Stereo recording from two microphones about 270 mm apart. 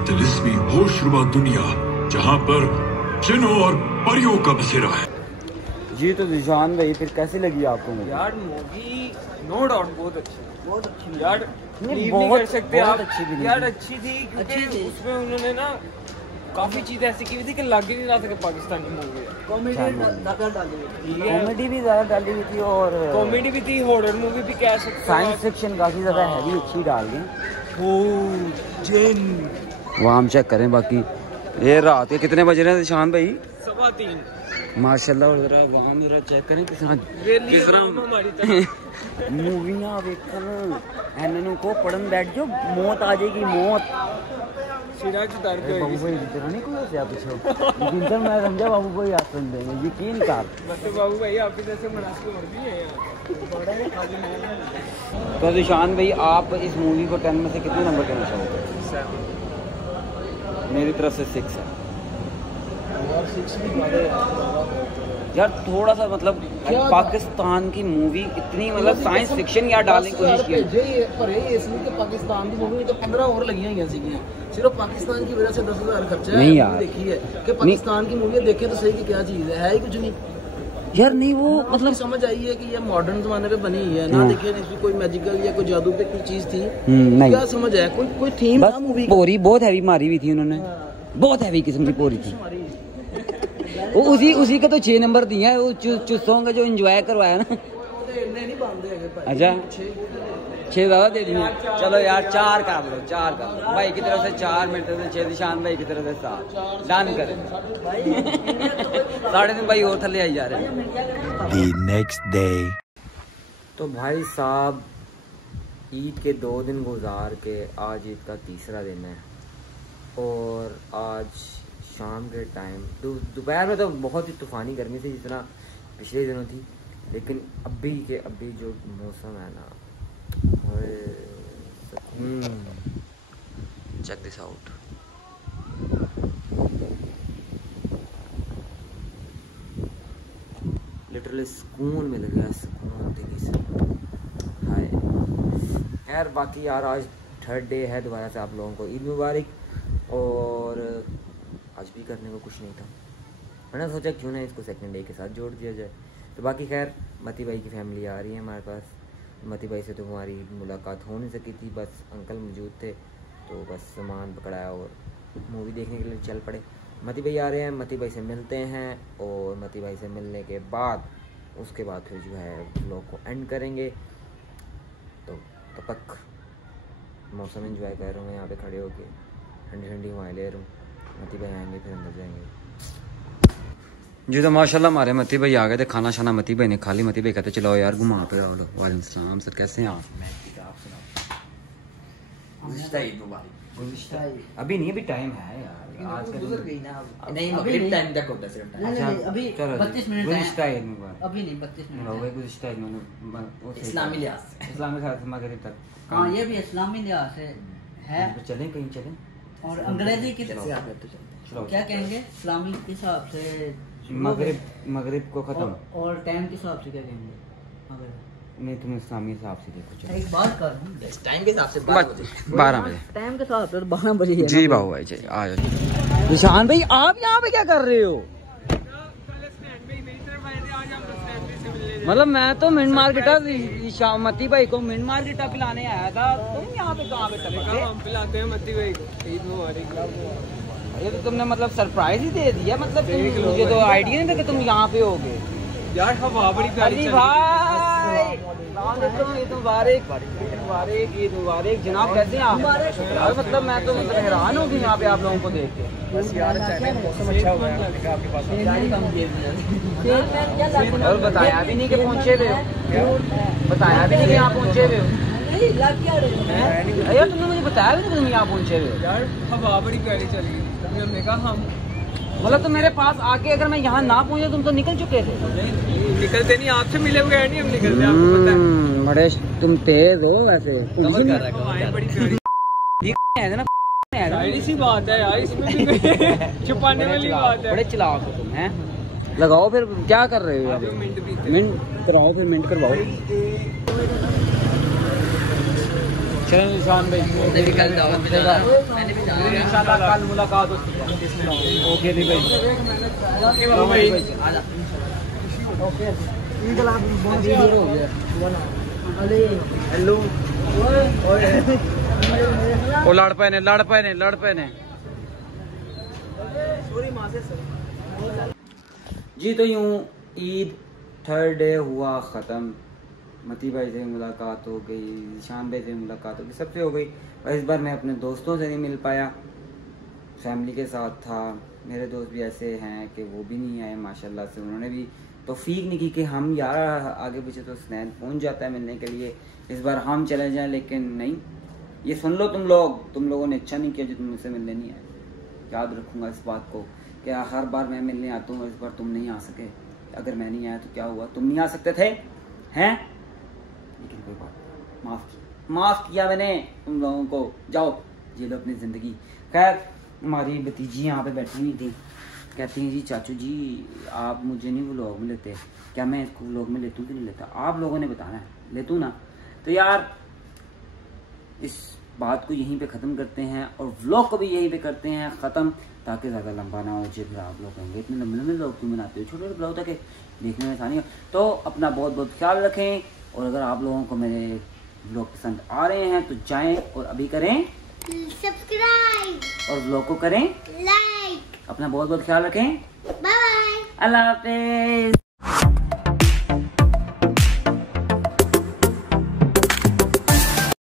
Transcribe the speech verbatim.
तिलिस्मी होशरुबा दुनिया जहाँ पर जिन्नों और परियों का बसेरा है। जी तो निशान भाई फिर कैसी लगी आपको मूवी? यार मूवी नो डाउट बहुत अच्छी बहुत अच्छी यार, नहीं बहुत कर सकते आप अच्छी यार, अच्छी थी क्योंकि उसमें उन्होंने ना काफी चीजें ऐसी की थी कि लग ही नहीं रहा था कि पाकिस्तानी मूवी है। कॉमेडी ज्यादा डाली हुई थी, कॉमेडी भी ज्यादा डाली हुई थी और कॉमेडी भी थी, हॉरर मूवी भी कह सकते, साइंस फिक्शन काफी ज्यादा हैवी अच्छी डाल दी। ओ जिन वहाँ हम चेक करें। बाकी ये रात के कितने बज रहे हैं निशान भाई? सवा तीन माशाल्लाह। और जरा वहाँ जरा चेक करें किस मूवियाँ वेखन इन्हों को पढ़न बैठ जो मौत आ जाएगी मौत। बाबू भाई इतना नहीं कोई से पीछे मैं समझा बाबू भाई आप सुन देंगे यकीन कर बाबू भाई आप जैसे तो निशान भाई आप इस मूवी को टेन में से कितने नंबर देना चाहोगे? मेरी तरफ से सिक्स है यार। थोड़ा सा मतलब पाकिस्तान की मूवी इतनी मतलब साइंस फिक्शन यार डालने की कोशिश की पर इसलिए कि पाकिस्तान की मूवी तो पंद्रह और लगी हुई सिर्फ पाकिस्तान की वजह से दस हजार खर्चा नहीं यार देखी है कि पाकिस्तान की मूवी देखे तो सही कि क्या चीज है, है ही कुछ नहीं यार। नहीं वो मतलब समझ आई है कि ये मॉडर्न जमाने पे बनी हुई है ना, देखिए इसमें कोई मैजिकल या कोई जादू पे कोई चीज थी नहीं, क्या समझ है कोई कोई थीम था मूवी। पोरी बहुत हैवी मारी हुई थी उन्होंने, बहुत हैवी किस्म की पोरी थी वो उसी उसी के तो छह नंबर दिए हैं वो चुस्सों का जो एंजॉय करवाया ना। अच्छा छह ज्यादा दे दिए, चलो यार चार कर लो, चार कर लो भाई की तरफ से चार, मेरी तरफ से छह, निशान भाई की तरफ से सात, डन करें। साढ़े तीन भाई और थले आई जा रहे हैं। The next day. तो भाई साहब ईद के दो दिन गुजार के आज ईद का तीसरा दिन है और आज शाम के टाइम दोपहर में तो बहुत ही तूफ़ानी गर्मी थी जितना पिछले दिनों थी, लेकिन अभी के अभी जो मौसम है ना चेक दिस आउट। लिटरली सुकून मिल गया, सुकून दिल्ली से हाय यार। बाकी यार आज थर्ड डे है, दोबारा से आप लोगों को ईद मुबारक। और आज भी करने को कुछ नहीं था, मैंने सोचा क्यों ना इसको सेकंड डे के साथ जोड़ दिया जाए। तो बाकी खैर मती भाई की फैमिली आ रही है हमारे पास, मती भाई से तो हमारी मुलाकात हो नहीं सकी थी, बस अंकल मौजूद थे तो बस सामान पकड़ाया और मूवी देखने के लिए चल पड़े। मती भाई आ रहे हैं, मती भाई से मिलते हैं और मती भाई से मिलने के बाद उसके बाद फिर जो है व्लॉग को एंड करेंगे। तो तब तक मौसम एंजॉय कर रहा हूँ, यहाँ पे खड़े होके ठंडी ठंडी हवाएं ले रहा हूँ। मती भाई आएंगे फिर अंदर जाएंगे जी। तो माशाल्लाह हमारे मती भाई आ गए थे, खाना शाना मती भाई ने खा ली। मती भाई कहते चलो यार घुमा पे आओ। वालेकुम सलाम सर, कैसे हैं आप? अभी नहीं, अभी टाइम है यार, आज का गुजर गई ना, नहीं मगरिब टाइम तक होता है सिर्फ टाइम। अच्छा अभी बत्तीस मिनट है, अभी नहीं बत्तीस मिनट हो गए गुज़िश्ता में इस्लामी लिहाज से, इस्लामी लिहाज से मगरिब तक। हां ये भी इस्लामी लिहाज से है। चलें कहीं चलें और अंग्रेजी की तरफ क्या कहेंगे इस्लामी के हिसाब से मगरिब मगरिब को खत्म और, और टाइम के हिसाब से क्या कहेंगे? नहीं तुम इस्लामी हिसाब से देखो। एक बात कर टाइम के हिसाब से बारह बजे टाइम के हिसाब से बारह बजे जी बाबू भाई जी आ जाओ। निशान भाई आप यहाँ पे क्या कर रहे हो? मतलब मैं तो मिंट मार्केट मती भाई को मिंट मार्केट पिलाने आया था, तुम यहाँ पे कहाँ पे टपके? हम पिलाते हैं मती भाई को। ईद मुबारक। ये तो तुमने मतलब सरप्राइज ही दे दिया, मतलब मुझे तो आइडिया नहीं था कि तुम यहाँ पे होगे यार। हवा बड़ी प्यारी भाई। ईद मुबारक मुबारक ईद मुबारक जनाब, कैसे हैं आप? यार मतलब मैं तो मतलब हैरान हूँ कि यहाँ पे आप लोगों को देख के। बस यार मौसम अच्छा हुआ है आपके पास। और बताया भी नहीं कि पहुँचे हुए हो, बताया भी नहीं कि यहाँ पहुँचे हुए हो यार। तुमने मुझे बताया भी नहीं कि तुम यहाँ पहुँचे हुए हो यार। हवा बड़ी प्यारी चली, हमने कहा हम मतलब तो मेरे पास आके अगर मैं यहाँ ना पहुँचे तुम तो निकल चुके थे। निकलते नहीं, आपसे मिले हुए नहीं हम निकलते, आपको पता है। बड़े तुम तेज हो वैसे। बड़ी सी बात है यार, इसमें छुपाने वाली बात है। बड़े चलाक हो तुम हैं। लगाओ फिर क्या कर रहे हो? मिनट कराओ फिर मिनट करवाओ। चलो निशान भाई इंशाल्लाह कल मुलाकात होगी। ओके जी भाई ओके हेलो। ओ लड़ पे ने लड़ पे ने लड़ पे ने जी। तो यूँ ईद थर्ड डे हुआ ख़त्म। मती भाई से मुलाकात हो गई, शाम भाई से मुलाकात हो गई, सबसे हो गई। और इस बार मैं अपने दोस्तों से नहीं मिल पाया, फैमिली के साथ था। मेरे दोस्त भी ऐसे हैं कि वो भी नहीं आए माशाल्लाह से, उन्होंने भी तौफीक नहीं की कि हम यार आगे पीछे तो स्नैन पहुंच जाता है मिलने के लिए, इस बार हम चले जाएं। लेकिन नहीं, ये सुन लो तुम लोग, तुम लोगों ने अच्छा नहीं किया जो तुम मुझसे मिलने नहीं आए। याद रखूँगा इस बात को कि हर बार मैं मिलने आता हूँ, इस बार तुम नहीं आ सके। अगर मैं नहीं आया तो क्या हुआ? तुम नहीं आ सकते थे हैं? लेकिन कोई बात, माफ माफ किया मैंने तुम लोगों को। जाओ जी लो अपनी ज़िंदगी। खैर हमारी भतीजी यहाँ पे बैठी हुई थी, कहती हैं जी चाचू जी आप मुझे नहीं व्लॉग में लेते, क्या मैं इसको व्लॉग में लेतूँ कि नहीं लेता? आप लोगों ने बताना है, लेतूँ ना? तो यार इस बात को यहीं पे ख़त्म करते हैं और व्लॉग को भी यहीं पे करते हैं ख़त्म, ताकि ज़्यादा लंबा ना हो। जितना आप लोग कहेंगे इतने लंबे लंबे व्लॉग क्यों बनाते हो, छोटे छोटे व्लॉग ताकि देखने में आसानी हो। तो अपना बहुत बहुत ख्याल रखें, और अगर आप लोगों को मेरे व्लॉग पसंद आ रहे हैं तो जाएं और अभी करें सब्सक्राइब और व्लॉग को करें लाइक। अपना बहुत बहुत ख्याल रखें। बाय बाय, अल्लाह हाफिज़।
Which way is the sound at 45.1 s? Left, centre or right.
Centre.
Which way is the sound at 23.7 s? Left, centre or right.
Left.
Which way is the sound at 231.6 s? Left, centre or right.
Centre.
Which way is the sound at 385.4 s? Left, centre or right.
Centre.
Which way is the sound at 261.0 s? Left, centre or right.
Centre.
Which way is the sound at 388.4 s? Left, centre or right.
Centre.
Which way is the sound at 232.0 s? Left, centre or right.
Centre.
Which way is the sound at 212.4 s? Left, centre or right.
Left.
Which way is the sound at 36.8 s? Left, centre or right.
Right.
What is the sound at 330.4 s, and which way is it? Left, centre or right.
Speech, centre.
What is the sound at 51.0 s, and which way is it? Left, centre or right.
Speech, centre.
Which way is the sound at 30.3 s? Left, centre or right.
Centre.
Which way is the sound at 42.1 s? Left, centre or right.
Centre.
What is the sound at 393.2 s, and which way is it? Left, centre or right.
Child singing, centre.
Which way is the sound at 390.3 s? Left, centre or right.
Centre.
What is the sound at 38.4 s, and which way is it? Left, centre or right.
A man's voice, centre.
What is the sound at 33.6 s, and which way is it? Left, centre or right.
Speech, right.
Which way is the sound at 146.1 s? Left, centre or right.
Centre.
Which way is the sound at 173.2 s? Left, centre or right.
Centre.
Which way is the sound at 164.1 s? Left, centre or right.
Centre.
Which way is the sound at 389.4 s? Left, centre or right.
Centre.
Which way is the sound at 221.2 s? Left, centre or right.
Right.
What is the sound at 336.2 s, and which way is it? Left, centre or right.
Speech, centre.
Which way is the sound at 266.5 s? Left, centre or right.
Centre.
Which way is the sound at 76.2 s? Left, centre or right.
Centre.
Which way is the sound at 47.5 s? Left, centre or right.
Centre.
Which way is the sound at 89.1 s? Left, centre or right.
Right.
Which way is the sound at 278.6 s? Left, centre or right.
Right.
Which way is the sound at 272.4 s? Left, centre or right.
Centre.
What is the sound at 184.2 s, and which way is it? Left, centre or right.
A man's voice, centre.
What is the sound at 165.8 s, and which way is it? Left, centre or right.
Speech, centre.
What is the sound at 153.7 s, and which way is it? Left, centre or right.
Speech, centre.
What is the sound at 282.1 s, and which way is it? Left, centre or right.
Speech, centre.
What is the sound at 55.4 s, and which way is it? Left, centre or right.
Speech, centre.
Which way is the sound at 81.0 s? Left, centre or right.
Centre.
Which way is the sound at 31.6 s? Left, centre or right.
Centre.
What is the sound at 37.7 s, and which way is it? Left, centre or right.
A man's voice, right.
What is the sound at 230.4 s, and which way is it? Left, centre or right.
Vehicle, centre.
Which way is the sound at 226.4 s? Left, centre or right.
Centre.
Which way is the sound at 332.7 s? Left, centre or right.
Centre.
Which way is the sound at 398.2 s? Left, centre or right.
Centre.